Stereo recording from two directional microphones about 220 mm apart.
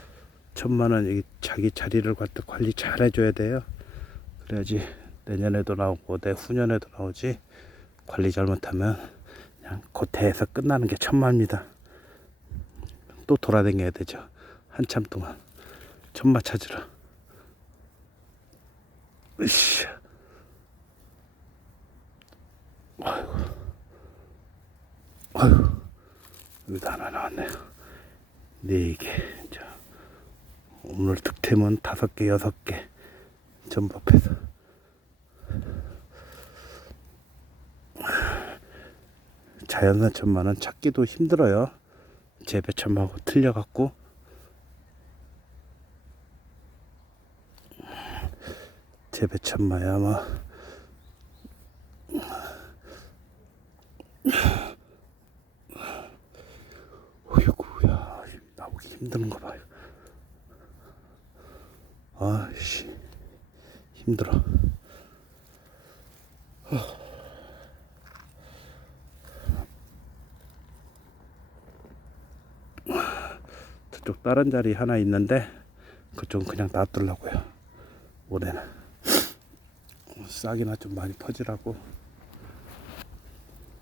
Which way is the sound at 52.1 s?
15° right (ahead or behind).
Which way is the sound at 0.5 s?
10° left (ahead or behind).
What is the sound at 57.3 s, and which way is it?
Whispering, 25° right (ahead or behind).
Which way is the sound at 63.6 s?
20° right (ahead or behind).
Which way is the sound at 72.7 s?
10° left (ahead or behind).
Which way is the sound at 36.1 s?
15° right (ahead or behind).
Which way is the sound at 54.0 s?
30° right (ahead or behind).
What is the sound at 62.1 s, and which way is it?
Gasp, 15° right (ahead or behind).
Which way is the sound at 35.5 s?
10° right (ahead or behind).